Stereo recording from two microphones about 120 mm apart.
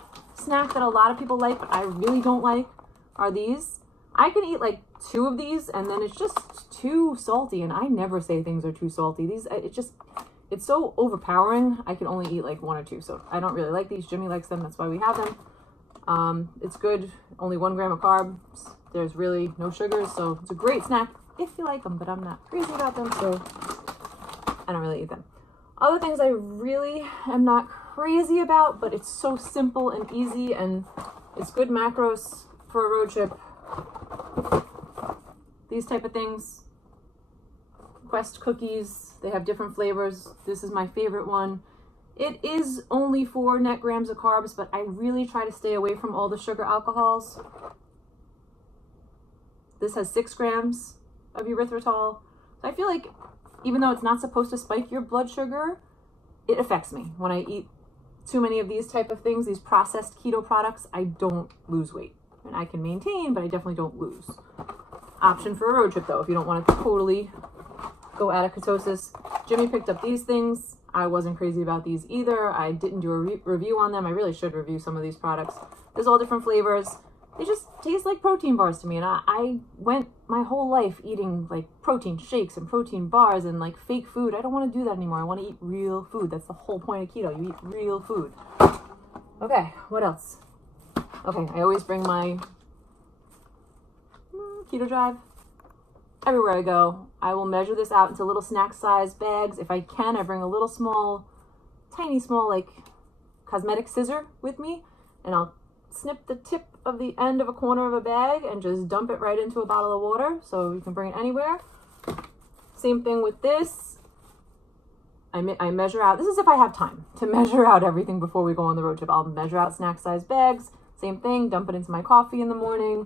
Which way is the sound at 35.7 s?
30° right (ahead or behind).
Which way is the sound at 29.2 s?
Centre (ahead or behind).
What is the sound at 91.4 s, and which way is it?
Speech, 5° right (ahead or behind).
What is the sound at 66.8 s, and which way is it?
A woman's voice, 20° right (ahead or behind).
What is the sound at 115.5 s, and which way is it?
A woman's voice, 25° right (ahead or behind).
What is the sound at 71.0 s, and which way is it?
Speech, 10° right (ahead or behind).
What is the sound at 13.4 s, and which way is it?
Speech, centre (ahead or behind).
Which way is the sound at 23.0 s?
10° right (ahead or behind).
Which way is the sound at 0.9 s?
30° right (ahead or behind).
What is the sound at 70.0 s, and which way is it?
A woman's voice, 25° right (ahead or behind).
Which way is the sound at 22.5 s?
25° right (ahead or behind).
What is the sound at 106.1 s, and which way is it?
Speech, 15° right (ahead or behind).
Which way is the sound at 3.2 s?
Centre (ahead or behind).